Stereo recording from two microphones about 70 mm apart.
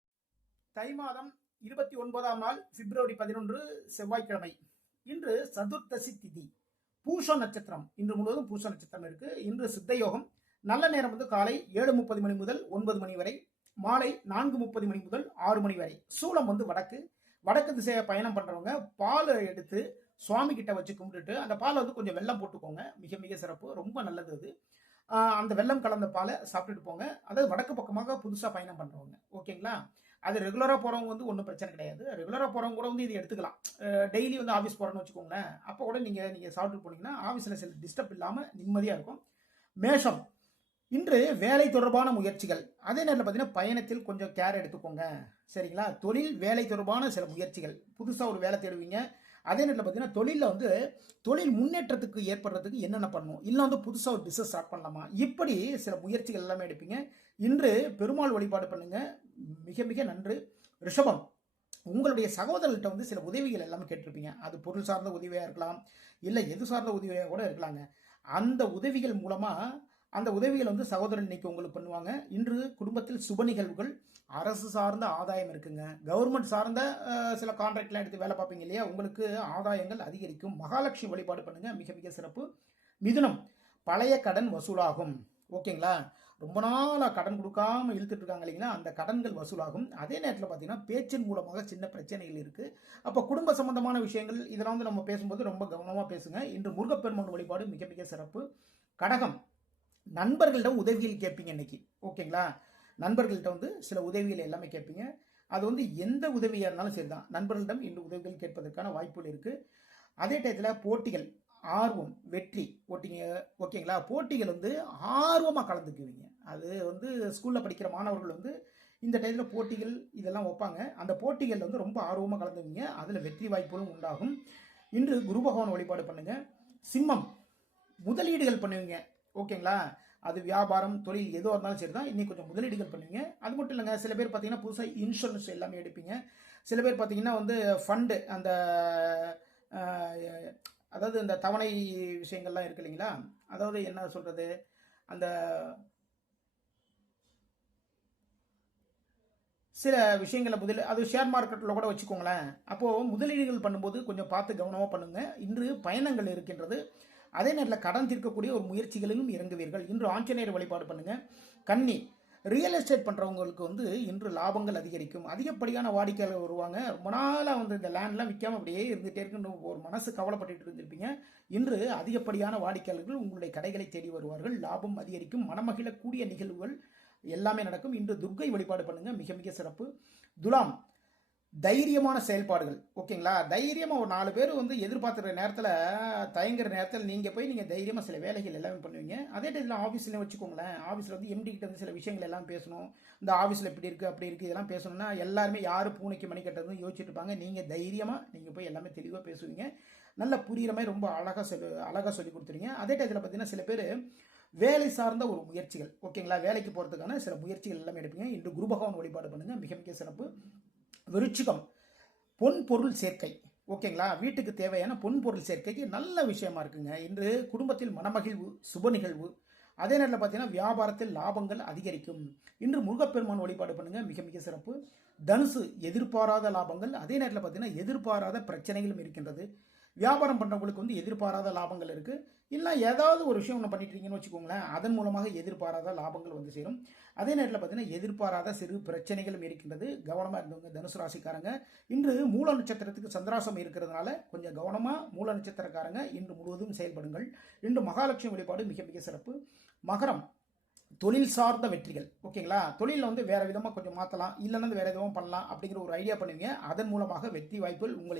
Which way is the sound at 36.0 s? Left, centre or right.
Right.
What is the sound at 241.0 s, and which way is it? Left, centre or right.
A woman's voice, right.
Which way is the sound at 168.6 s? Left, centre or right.
Right.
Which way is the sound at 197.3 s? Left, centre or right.
Right.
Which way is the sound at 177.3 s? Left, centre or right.
Right.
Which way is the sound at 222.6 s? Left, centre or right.
Right.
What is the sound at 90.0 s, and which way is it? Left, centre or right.
Speech, right.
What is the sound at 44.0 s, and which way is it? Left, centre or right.
Speech, right.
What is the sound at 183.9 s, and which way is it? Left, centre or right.
Speech, right.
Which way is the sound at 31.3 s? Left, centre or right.
Centre.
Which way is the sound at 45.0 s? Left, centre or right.
Right.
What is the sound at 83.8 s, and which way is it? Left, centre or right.
Speech, right.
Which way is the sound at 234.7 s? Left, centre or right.
Right.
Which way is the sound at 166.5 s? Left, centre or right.
Right.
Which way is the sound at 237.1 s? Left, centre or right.
Right.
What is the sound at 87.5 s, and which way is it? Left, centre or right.
Speech, right.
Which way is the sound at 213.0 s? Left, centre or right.
Right.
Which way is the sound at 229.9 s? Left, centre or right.
Right.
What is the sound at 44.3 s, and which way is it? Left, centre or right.
Speech, right.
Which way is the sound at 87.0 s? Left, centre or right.
Right.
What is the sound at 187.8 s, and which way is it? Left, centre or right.
Speech, right.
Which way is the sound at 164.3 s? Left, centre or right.
Right.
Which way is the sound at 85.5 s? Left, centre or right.
Right.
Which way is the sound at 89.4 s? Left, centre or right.
Right.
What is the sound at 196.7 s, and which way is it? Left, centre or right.
Speech, right.